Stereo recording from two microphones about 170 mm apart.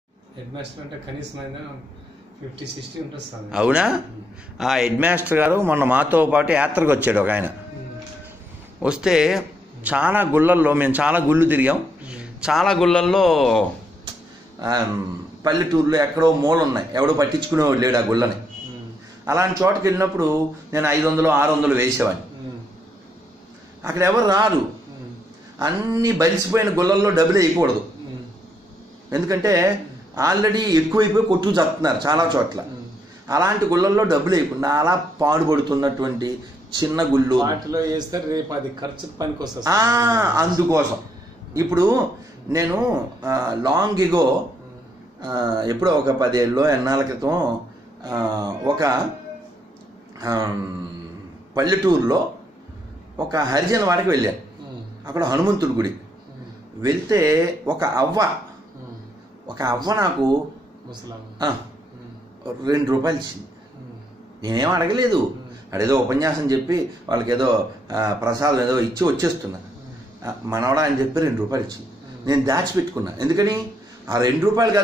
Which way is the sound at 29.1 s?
20° right (ahead or behind).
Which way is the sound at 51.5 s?
20° right (ahead or behind).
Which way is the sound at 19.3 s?
15° right (ahead or behind).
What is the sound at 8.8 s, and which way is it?
A man's voice, 5° right (ahead or behind).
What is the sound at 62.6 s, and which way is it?
Speech, 20° right (ahead or behind).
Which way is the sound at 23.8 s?
15° right (ahead or behind).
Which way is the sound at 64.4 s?
25° right (ahead or behind).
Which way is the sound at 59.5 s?
20° right (ahead or behind).